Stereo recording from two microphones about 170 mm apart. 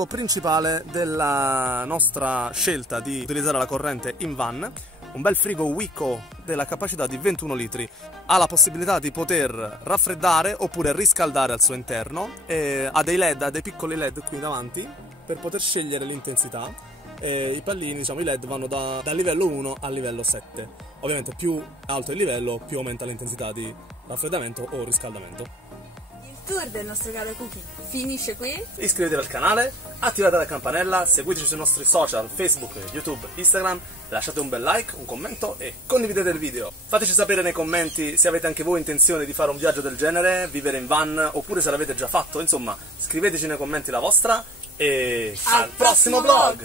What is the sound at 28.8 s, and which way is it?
Speech, 10° right (ahead or behind).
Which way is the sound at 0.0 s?
20° right (ahead or behind).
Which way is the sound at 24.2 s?
30° right (ahead or behind).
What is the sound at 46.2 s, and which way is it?
Speech, 15° left (ahead or behind).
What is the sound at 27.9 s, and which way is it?
Speech, 15° left (ahead or behind).